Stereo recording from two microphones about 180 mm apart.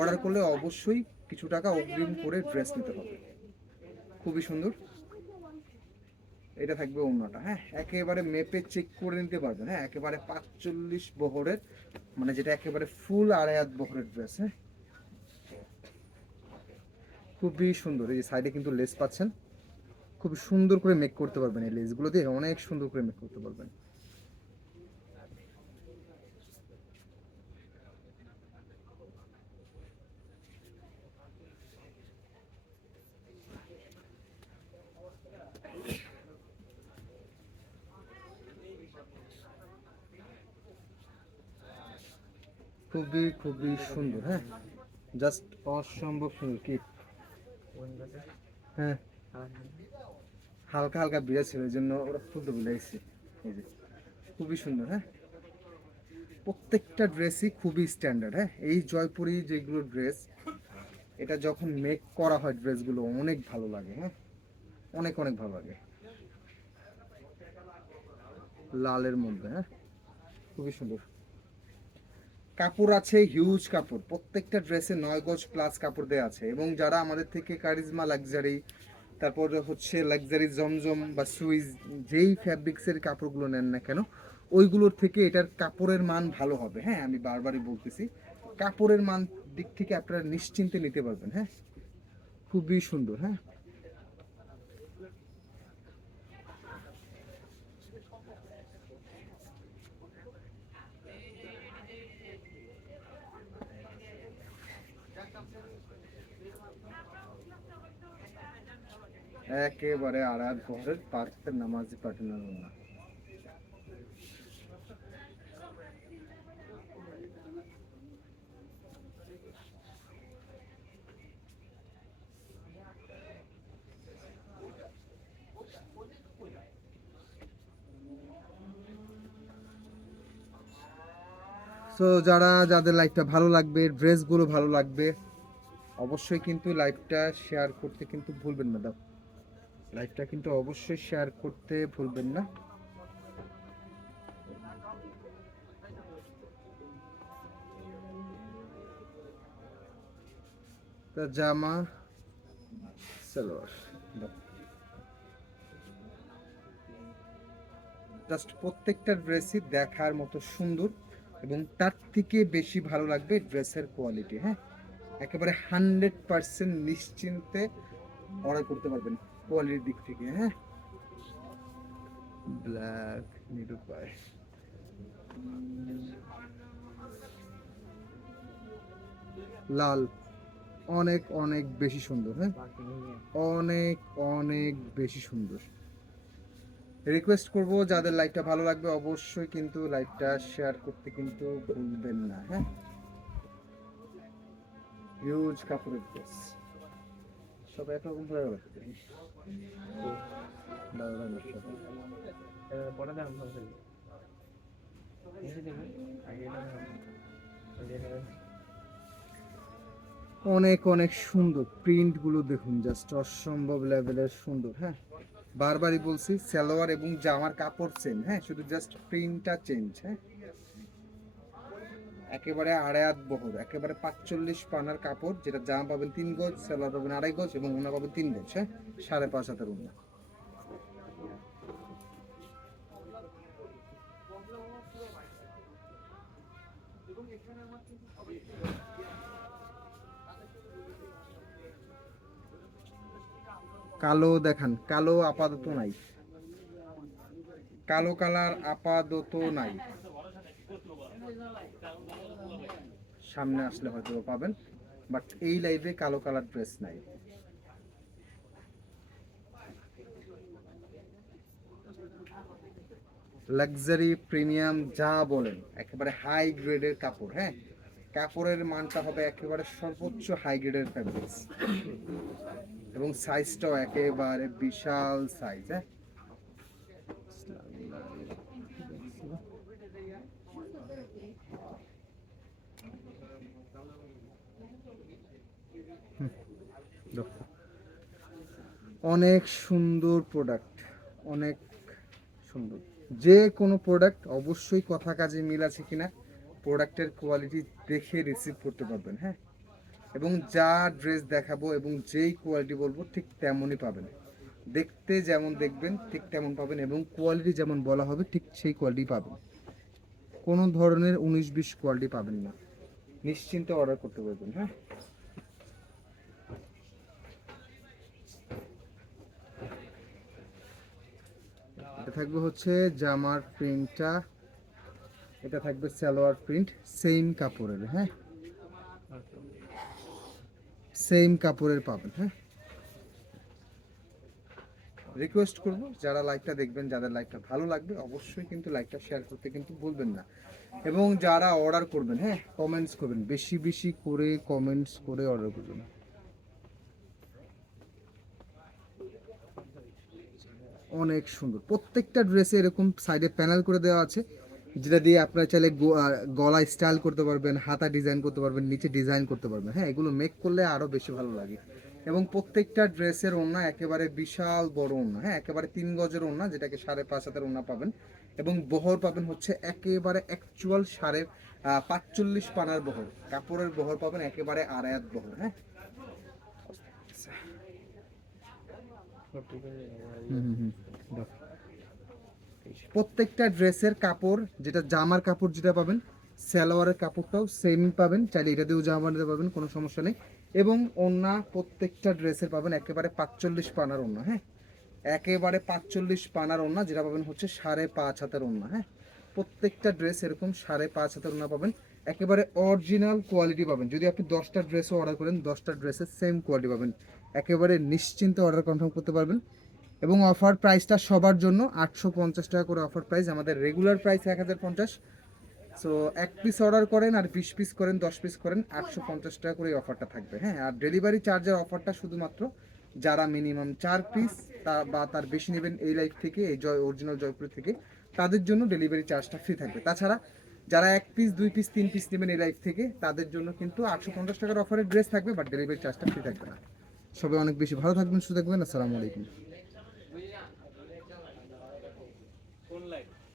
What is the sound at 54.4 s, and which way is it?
Speech, 15° right (ahead or behind).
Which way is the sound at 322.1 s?
20° right (ahead or behind).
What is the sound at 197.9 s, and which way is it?
A man's voice, 15° right (ahead or behind).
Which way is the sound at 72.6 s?
10° right (ahead or behind).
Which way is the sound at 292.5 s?
10° right (ahead or behind).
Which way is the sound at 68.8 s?
15° right (ahead or behind).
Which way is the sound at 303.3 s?
15° right (ahead or behind).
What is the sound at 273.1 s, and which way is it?
Speech, 15° right (ahead or behind).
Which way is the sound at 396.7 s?
15° right (ahead or behind).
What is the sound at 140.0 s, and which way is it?
A man's voice, 10° right (ahead or behind).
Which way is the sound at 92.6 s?
20° right (ahead or behind).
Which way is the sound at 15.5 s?
40° right (ahead or behind).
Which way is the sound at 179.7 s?
20° right (ahead or behind).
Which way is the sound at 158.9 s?
15° right (ahead or behind).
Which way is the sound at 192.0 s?
15° right (ahead or behind).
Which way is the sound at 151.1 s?
15° right (ahead or behind).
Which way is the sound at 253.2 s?
15° right (ahead or behind).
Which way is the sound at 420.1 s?
15° right (ahead or behind).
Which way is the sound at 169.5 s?
15° right (ahead or behind).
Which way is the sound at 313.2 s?
10° right (ahead or behind).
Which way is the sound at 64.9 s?
15° right (ahead or behind).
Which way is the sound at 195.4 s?
15° right (ahead or behind).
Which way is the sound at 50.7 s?
15° right (ahead or behind).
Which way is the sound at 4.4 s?
15° right (ahead or behind).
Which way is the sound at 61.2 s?
15° right (ahead or behind).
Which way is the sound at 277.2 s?
20° right (ahead or behind).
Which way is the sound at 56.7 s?
15° right (ahead or behind).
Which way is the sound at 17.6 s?
15° right (ahead or behind).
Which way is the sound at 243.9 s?
20° right (ahead or behind).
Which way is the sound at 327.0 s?
20° right (ahead or behind).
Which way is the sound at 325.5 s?
20° right (ahead or behind).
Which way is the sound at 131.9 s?
15° right (ahead or behind).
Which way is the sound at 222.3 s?
10° right (ahead or behind).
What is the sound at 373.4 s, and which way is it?
Speech, 15° right (ahead or behind).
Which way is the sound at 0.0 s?
15° right (ahead or behind).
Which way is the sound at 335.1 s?
15° right (ahead or behind).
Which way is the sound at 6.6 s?
15° right (ahead or behind).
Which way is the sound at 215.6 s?
15° right (ahead or behind).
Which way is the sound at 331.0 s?
25° right (ahead or behind).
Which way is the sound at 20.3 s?
20° right (ahead or behind).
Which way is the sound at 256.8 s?
15° right (ahead or behind).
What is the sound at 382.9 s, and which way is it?
Speech, 15° right (ahead or behind).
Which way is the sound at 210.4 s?
15° right (ahead or behind).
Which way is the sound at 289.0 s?
20° right (ahead or behind).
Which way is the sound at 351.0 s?
20° right (ahead or behind).